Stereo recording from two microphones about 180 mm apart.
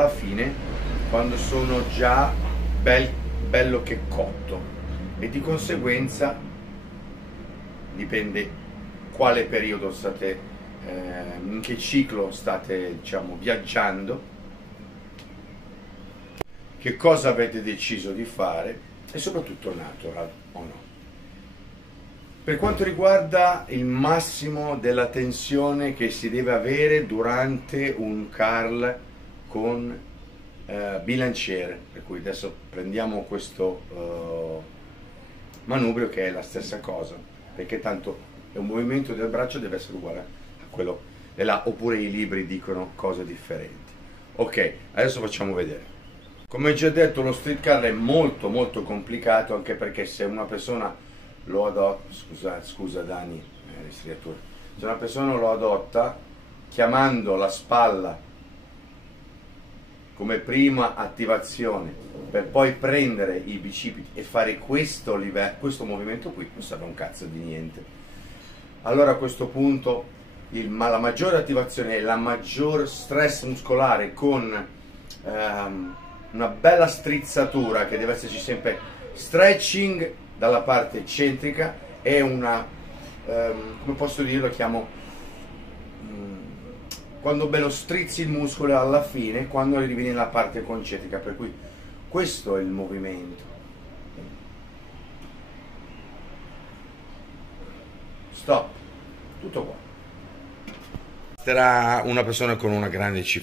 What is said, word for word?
alla fine, quando sono già bel, bello che cotto, e di conseguenza dipende quale periodo state, eh, in che ciclo state, diciamo, viaggiando, che cosa avete deciso di fare e soprattutto natural o no. Per quanto riguarda il massimo della tensione che si deve avere durante un curl con eh, bilanciere, per cui adesso prendiamo questo uh, manubrio che è la stessa cosa, perché tanto è un movimento del braccio, deve essere uguale a quello e là, oppure i libri dicono cose differenti. Ok, adesso facciamo vedere. Come già detto, lo street curl è molto molto complicato, anche perché se una persona lo adotta, scusa, scusa Dani, eh, se una persona lo adotta chiamando la spalla come prima attivazione per poi prendere i bicipiti e fare questo, livello, questo movimento qui, non serve un cazzo di niente. Allora a questo punto il, ma la maggiore attivazione e la maggior stress muscolare con ehm, una bella strizzatura che deve esserci sempre stretching dalla parte eccentrica è una, ehm, come posso dire, lo chiamo mh, quando bello strizzi il muscolo alla fine, quando arrivi nella parte concentrica, per cui questo è il movimento. Stop, tutto qua. Sarà una persona con una grande C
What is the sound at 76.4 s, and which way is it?
Speech, 15° left (ahead or behind).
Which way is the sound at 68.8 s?
15° left (ahead or behind).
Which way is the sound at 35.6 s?
5° left (ahead or behind).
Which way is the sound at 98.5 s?
15° left (ahead or behind).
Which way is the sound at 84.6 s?
15° left (ahead or behind).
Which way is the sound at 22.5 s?
10° left (ahead or behind).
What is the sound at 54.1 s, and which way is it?
Speech, 15° left (ahead or behind).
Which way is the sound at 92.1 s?
15° left (ahead or behind).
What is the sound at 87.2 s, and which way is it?
Speech, 15° left (ahead or behind).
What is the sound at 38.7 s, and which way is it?
Speech, 10° left (ahead or behind).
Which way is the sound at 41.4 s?
10° left (ahead or behind).